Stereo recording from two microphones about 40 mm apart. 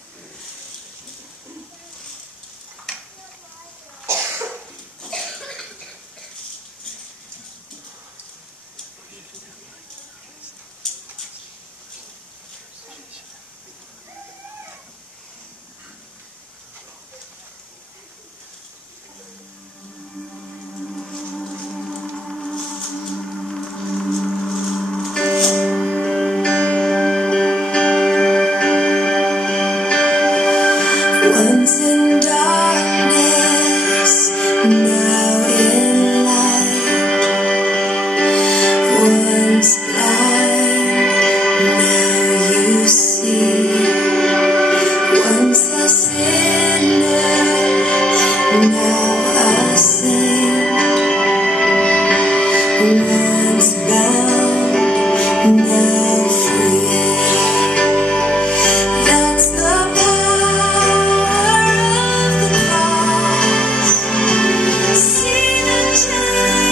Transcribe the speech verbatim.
Once in darkness, now in light. Once blind, now you see. Once a sinner, now a saint. Once bound, now free. That's the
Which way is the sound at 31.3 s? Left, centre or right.
Centre.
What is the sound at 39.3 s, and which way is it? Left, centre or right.
Music, centre.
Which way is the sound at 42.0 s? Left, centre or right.
Centre.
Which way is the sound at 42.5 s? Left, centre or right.
Left.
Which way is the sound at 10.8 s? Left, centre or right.
Centre.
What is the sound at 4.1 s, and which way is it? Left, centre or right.
Cough, right.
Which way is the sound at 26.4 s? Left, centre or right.
Left.